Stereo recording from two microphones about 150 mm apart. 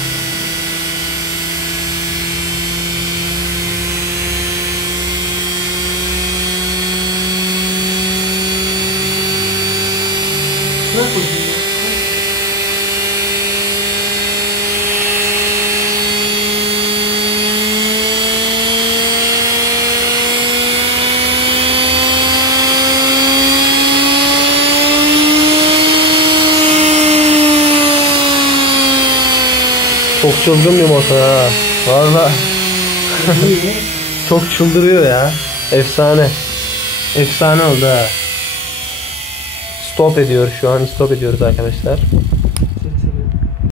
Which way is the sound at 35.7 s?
15° left (ahead or behind).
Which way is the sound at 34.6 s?
25° left (ahead or behind).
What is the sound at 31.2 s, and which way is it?
Speech, 25° left (ahead or behind).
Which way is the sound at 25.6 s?
35° right (ahead or behind).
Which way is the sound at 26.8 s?
45° right (ahead or behind).